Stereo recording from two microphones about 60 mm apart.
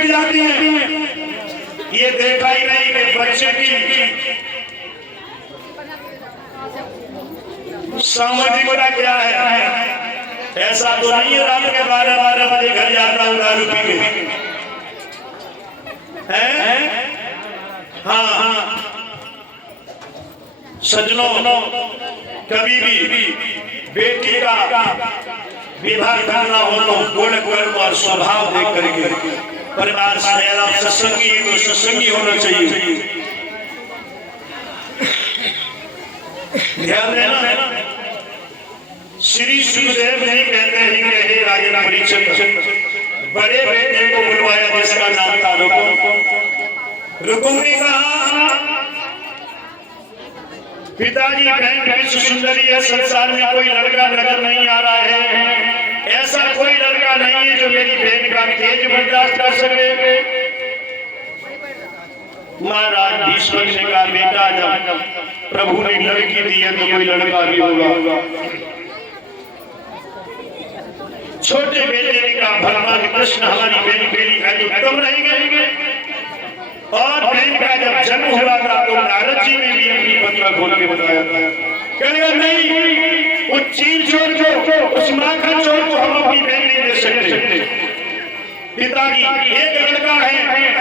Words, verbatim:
जाती है। ये देखा ही नहीं कि वृक्ष की सामाजिकता क्या है। ऐसा तो नहीं है रात के बारह बारह बजे घर जाता हूँ दारू पी के, हाँ हाँ सज्जनों, कभी भी बेटी का विवाह करना हो तो गुण कर्म और स्वभाव देख करके परिवार से सत्संगी तो सत्संगी होना चाहिए। ध्यान देना, श्री सुखदेव जी कहते हैं कि हे राजा परीक्षित, बड़े बेटे को बुलवाया जिसका नाम था रुकुम। रुकुम ने कहा पिताजी बहन विश्व सुंदरी है, संसार में कोई लड़का नजर नहीं आ रहा है, ऐसा कोई लड़का नहीं है जो मेरी बहन का तेज बर्दाश्त कर सके। महाराज भीष्म ने कहा बेटा जब प्रभु ने लड़की दी है तो कोई लड़का भी होगा। छोटे बेटे ने कहा भगवान कृष्ण हमारी बहन बेटी का जो तुम रहेंगे, और बहन का जब जन्म हुआ था तो नारद जी ने भी अपनी पत्नी खोल के बताया था। कहने नहीं, उस चीज चोर को, उस माखन चोर को हम अपनी बहन नहीं दे सकते। पिताजी एक लड़का है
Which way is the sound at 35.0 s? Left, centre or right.
Left.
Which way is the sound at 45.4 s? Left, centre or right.
Left.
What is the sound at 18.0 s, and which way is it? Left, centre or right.
A man's voice, left.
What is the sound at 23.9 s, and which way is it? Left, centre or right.
A man's voice, left.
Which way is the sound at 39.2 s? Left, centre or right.
Left.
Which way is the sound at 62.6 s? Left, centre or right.
Left.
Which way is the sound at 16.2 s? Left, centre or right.
Left.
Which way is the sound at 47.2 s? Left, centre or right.
Left.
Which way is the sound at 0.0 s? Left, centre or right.
Left.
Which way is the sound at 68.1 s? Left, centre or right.
Left.